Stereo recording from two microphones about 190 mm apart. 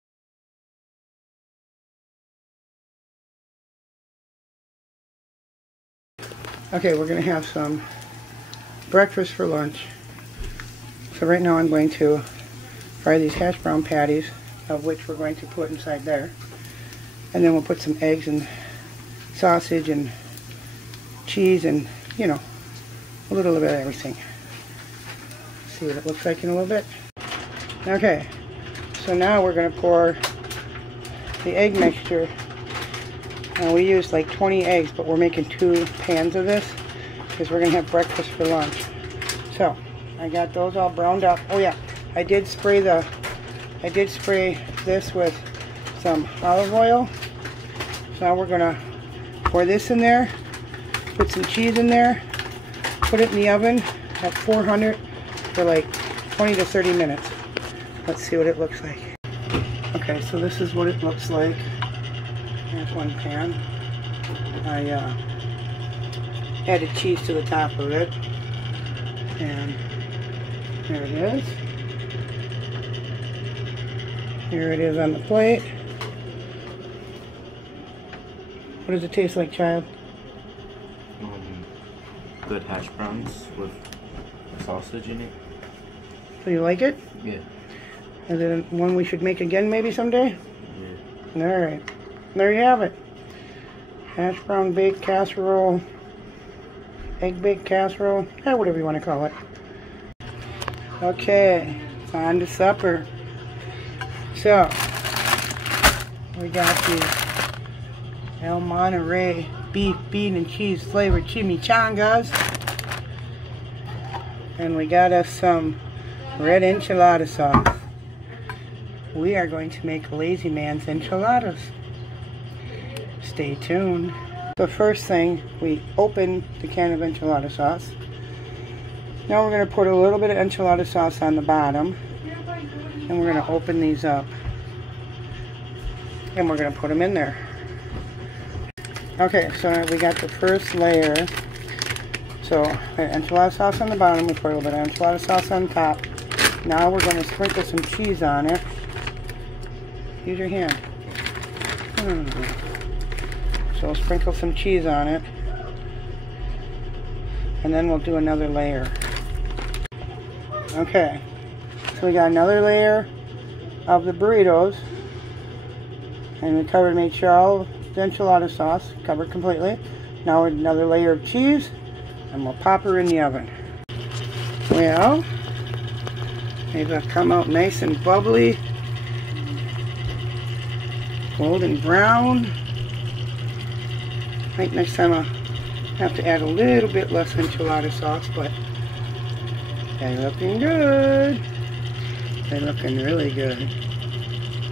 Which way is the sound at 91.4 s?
Centre (ahead or behind).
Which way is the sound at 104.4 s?
5° right (ahead or behind).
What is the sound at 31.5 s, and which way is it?
Speech, centre (ahead or behind).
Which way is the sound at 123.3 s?
Centre (ahead or behind).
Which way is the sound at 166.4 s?
15° right (ahead or behind).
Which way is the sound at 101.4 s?
10° left (ahead or behind).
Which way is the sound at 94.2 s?
Centre (ahead or behind).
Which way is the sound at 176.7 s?
5° right (ahead or behind).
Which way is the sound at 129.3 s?
15° right (ahead or behind).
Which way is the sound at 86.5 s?
5° left (ahead or behind).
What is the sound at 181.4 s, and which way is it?
Speech, centre (ahead or behind).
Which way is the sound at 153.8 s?
Centre (ahead or behind).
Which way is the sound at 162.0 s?
15° right (ahead or behind).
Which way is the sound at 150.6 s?
70° right (ahead or behind).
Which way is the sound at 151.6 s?
75° right (ahead or behind).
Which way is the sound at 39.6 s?
10° right (ahead or behind).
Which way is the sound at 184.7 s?
5° right (ahead or behind).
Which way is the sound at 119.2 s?
5° right (ahead or behind).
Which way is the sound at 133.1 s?
10° right (ahead or behind).